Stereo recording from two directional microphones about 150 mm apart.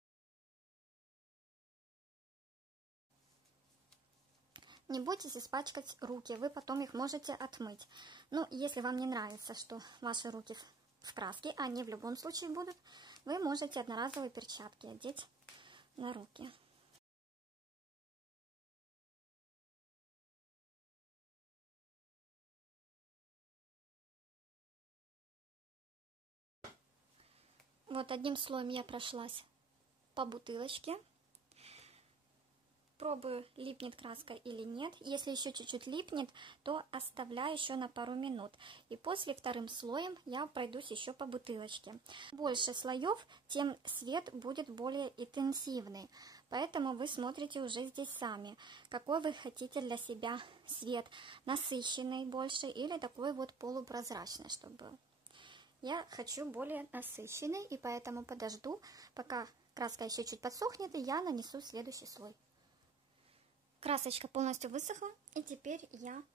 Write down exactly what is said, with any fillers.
Не бойтесь испачкать руки, вы потом их можете отмыть. Ну, если вам не нравится, что ваши руки в краске, они в любом случае будут, вы можете одноразовые перчатки одеть на руки. Вот одним слоем я прошлась по бутылочке. Пробую, липнет краска или нет. Если еще чуть-чуть липнет, то оставляю еще на пару минут. И после вторым слоем я пройдусь еще по бутылочке. Больше слоев, тем цвет будет более интенсивный. Поэтому вы смотрите уже здесь сами, какой вы хотите для себя цвет. Насыщенный больше или такой вот полупрозрачный, чтобы был. Я хочу более насыщенный, и поэтому подожду, пока краска еще чуть подсохнет, и я нанесу следующий слой. Красочка полностью высохла, и теперь я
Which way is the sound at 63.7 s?
40° right (ahead or behind).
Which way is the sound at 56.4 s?
10° right (ahead or behind).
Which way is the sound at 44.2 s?
30° right (ahead or behind).